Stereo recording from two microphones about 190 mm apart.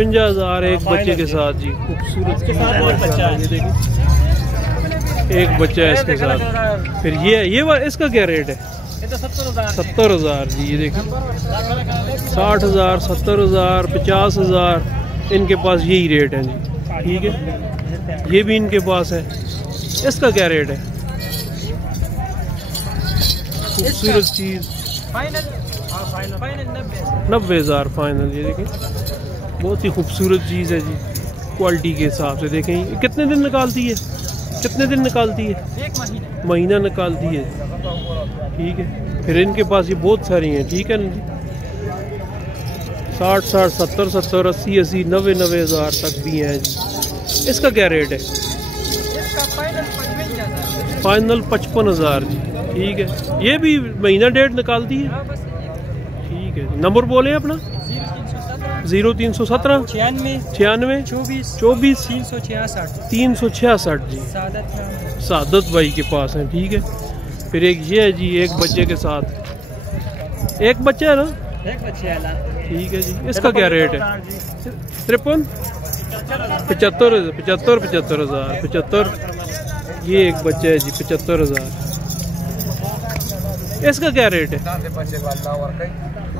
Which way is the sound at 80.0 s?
5° right (ahead or behind).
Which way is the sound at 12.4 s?
5° right (ahead or behind).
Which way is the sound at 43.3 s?
15° right (ahead or behind).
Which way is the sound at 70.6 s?
5° right (ahead or behind).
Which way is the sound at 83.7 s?
Centre (ahead or behind).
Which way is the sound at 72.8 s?
5° right (ahead or behind).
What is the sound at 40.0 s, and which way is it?
Speech, 5° right (ahead or behind).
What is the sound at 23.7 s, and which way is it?
Speech, 45° left (ahead or behind).